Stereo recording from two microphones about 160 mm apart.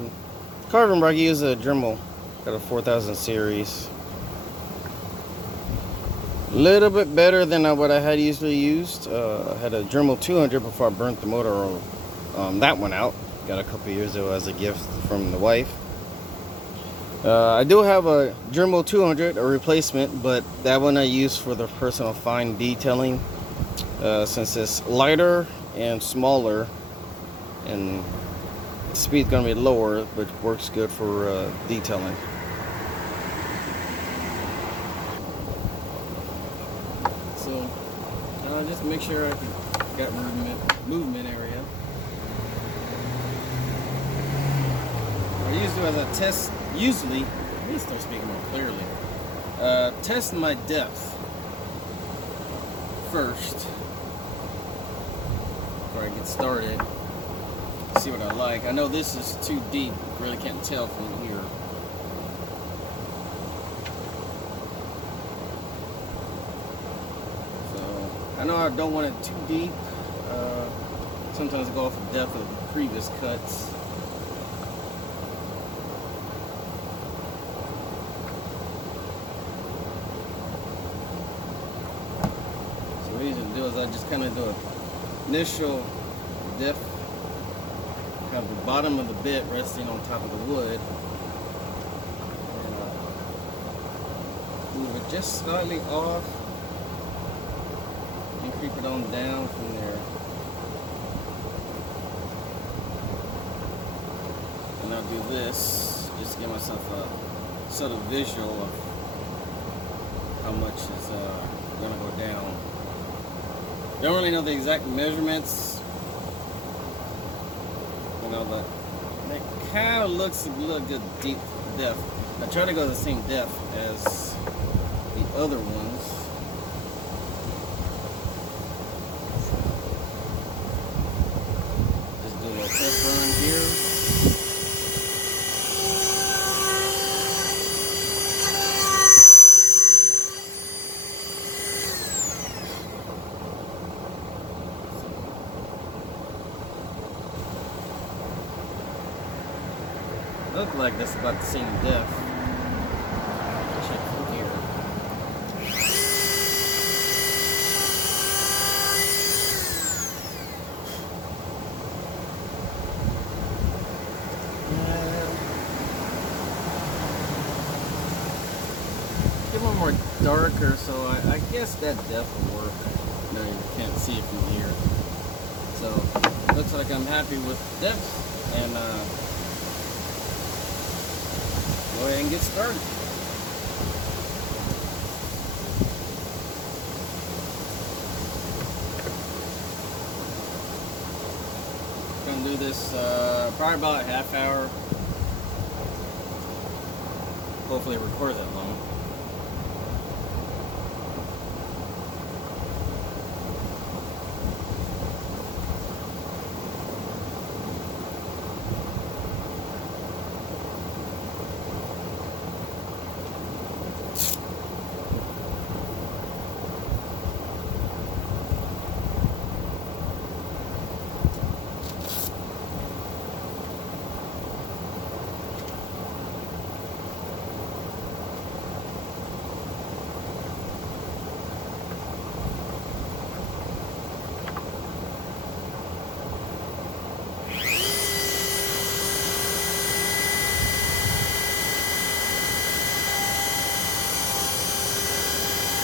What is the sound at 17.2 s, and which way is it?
Speech, 10° left (ahead or behind).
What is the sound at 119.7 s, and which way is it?
Speech, 40° left (ahead or behind).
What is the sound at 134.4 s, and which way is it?
Helicopter, 15° left (ahead or behind).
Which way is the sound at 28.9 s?
5° right (ahead or behind).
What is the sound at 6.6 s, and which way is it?
Speech, centre (ahead or behind).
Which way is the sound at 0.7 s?
Centre (ahead or behind).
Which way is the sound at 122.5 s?
40° left (ahead or behind).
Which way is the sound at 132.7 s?
15° left (ahead or behind).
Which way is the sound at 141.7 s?
15° left (ahead or behind).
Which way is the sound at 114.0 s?
40° left (ahead or behind).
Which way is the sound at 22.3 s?
5° right (ahead or behind).